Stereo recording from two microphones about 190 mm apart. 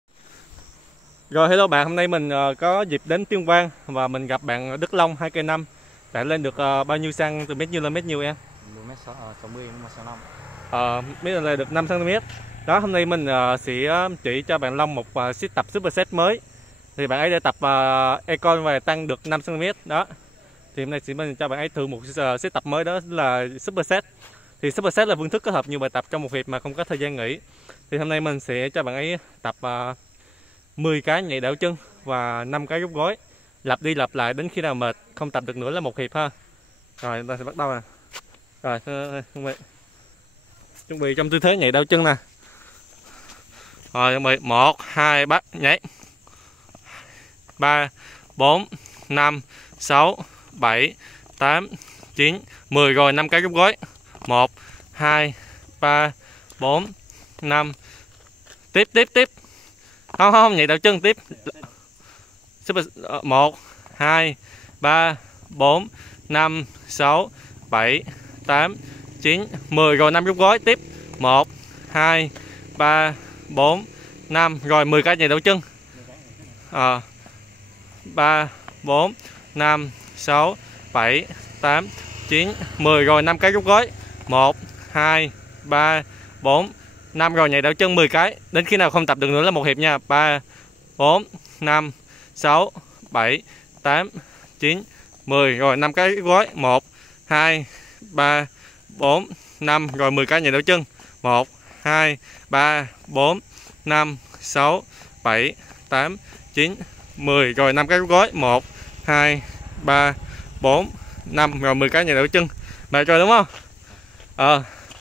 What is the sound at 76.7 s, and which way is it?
Speech, 5° left (ahead or behind).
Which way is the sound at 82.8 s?
5° left (ahead or behind).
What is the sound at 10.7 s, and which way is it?
Speech, 5° left (ahead or behind).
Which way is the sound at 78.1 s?
5° left (ahead or behind).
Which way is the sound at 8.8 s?
20° right (ahead or behind).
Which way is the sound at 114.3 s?
5° left (ahead or behind).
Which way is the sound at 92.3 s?
5° left (ahead or behind).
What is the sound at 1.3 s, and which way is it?
Speech, 5° left (ahead or behind).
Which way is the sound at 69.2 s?
5° left (ahead or behind).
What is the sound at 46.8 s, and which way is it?
Speech, centre (ahead or behind).